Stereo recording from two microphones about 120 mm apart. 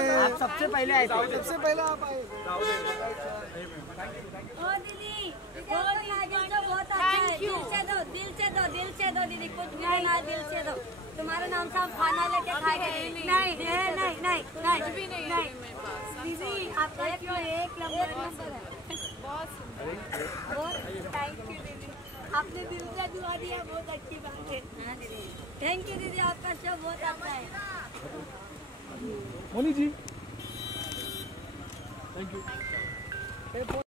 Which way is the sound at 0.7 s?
30° left (ahead or behind).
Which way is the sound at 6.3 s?
50° right (ahead or behind).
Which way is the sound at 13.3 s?
15° right (ahead or behind).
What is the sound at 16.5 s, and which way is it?
Speech, 15° right (ahead or behind).